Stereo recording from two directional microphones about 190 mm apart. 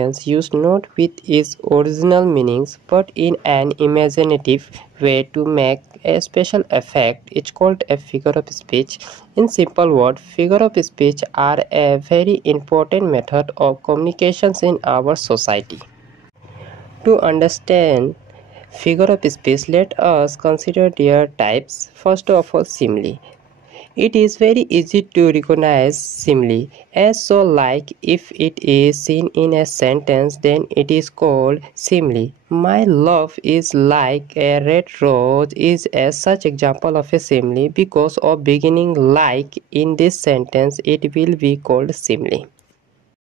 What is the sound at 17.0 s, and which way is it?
Speech, 35° right (ahead or behind).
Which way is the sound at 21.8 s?
35° right (ahead or behind).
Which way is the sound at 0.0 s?
25° right (ahead or behind).